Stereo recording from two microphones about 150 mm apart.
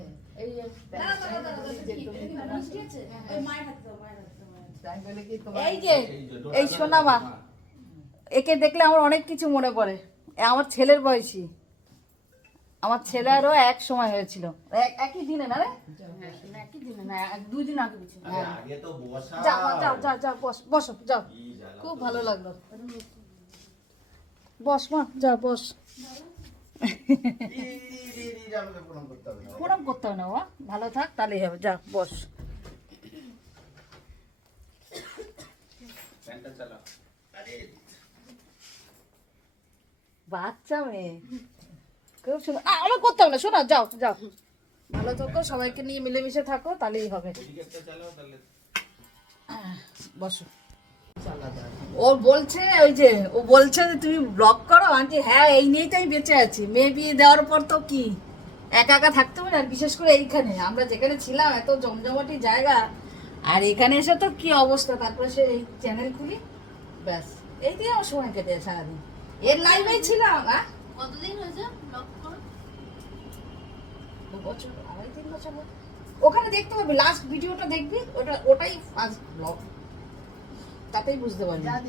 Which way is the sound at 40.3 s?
10° right (ahead or behind).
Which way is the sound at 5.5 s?
40° left (ahead or behind).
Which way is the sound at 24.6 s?
25° left (ahead or behind).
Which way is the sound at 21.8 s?
40° left (ahead or behind).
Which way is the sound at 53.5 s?
25° left (ahead or behind).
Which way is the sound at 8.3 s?
20° left (ahead or behind).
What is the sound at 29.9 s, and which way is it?
Speech, 10° right (ahead or behind).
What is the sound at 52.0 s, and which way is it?
A man's voice, 35° left (ahead or behind).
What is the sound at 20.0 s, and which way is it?
Speech, 20° left (ahead or behind).